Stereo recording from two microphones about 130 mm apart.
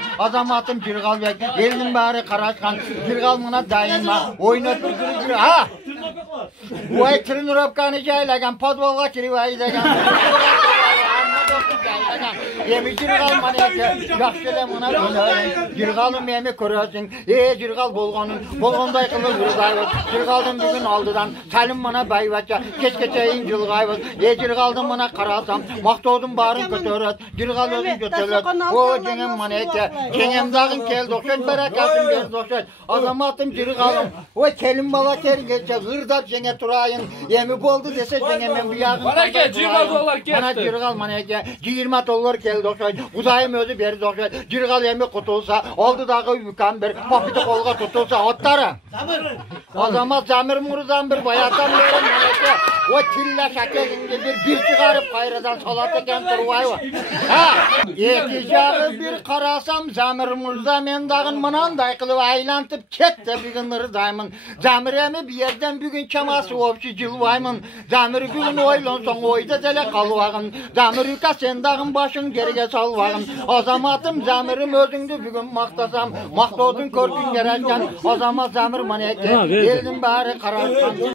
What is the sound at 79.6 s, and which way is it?
Speech, 10° right (ahead or behind).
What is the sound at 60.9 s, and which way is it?
Speech, 10° right (ahead or behind).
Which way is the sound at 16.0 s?
10° right (ahead or behind).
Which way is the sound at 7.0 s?
5° right (ahead or behind).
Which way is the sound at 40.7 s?
10° right (ahead or behind).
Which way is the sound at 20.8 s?
10° right (ahead or behind).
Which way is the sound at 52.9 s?
10° right (ahead or behind).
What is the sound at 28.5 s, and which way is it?
Speech, 15° right (ahead or behind).